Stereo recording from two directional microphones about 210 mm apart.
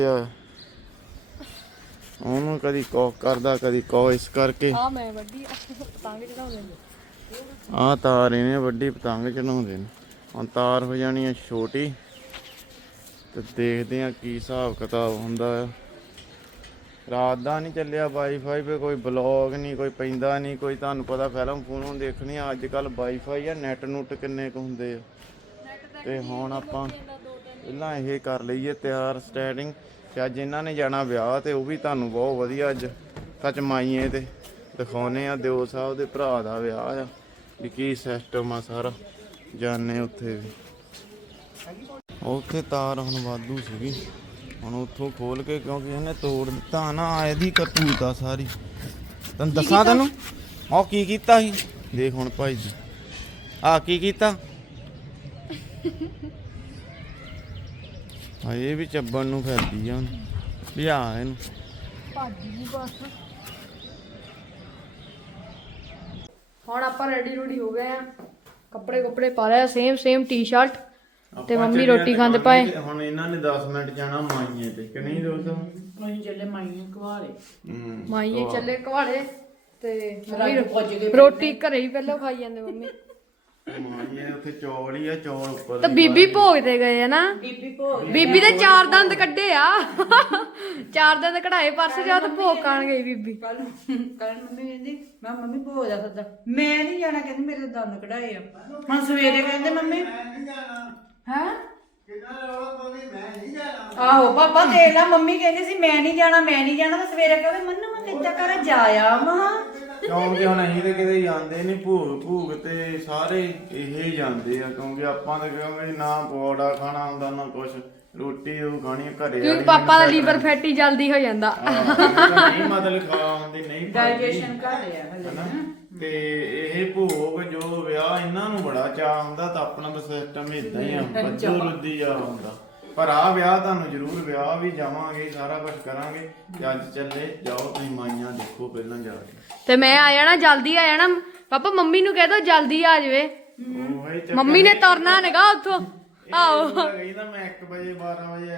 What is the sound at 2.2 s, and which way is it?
Speech, 10° right (ahead or behind).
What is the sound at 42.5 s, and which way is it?
Speech, centre (ahead or behind).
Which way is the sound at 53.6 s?
Centre (ahead or behind).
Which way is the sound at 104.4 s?
15° left (ahead or behind).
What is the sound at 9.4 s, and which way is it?
Speech, 30° right (ahead or behind).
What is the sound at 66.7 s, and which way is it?
A man's voice, 10° right (ahead or behind).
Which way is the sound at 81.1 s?
10° right (ahead or behind).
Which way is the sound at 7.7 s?
35° right (ahead or behind).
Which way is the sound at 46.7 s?
10° right (ahead or behind).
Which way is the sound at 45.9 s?
20° right (ahead or behind).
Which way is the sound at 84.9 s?
Centre (ahead or behind).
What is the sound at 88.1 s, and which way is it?
A woman's voice, 5° right (ahead or behind).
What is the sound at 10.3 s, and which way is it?
Speech, 10° right (ahead or behind).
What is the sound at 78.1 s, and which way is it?
Speech, 55° right (ahead or behind).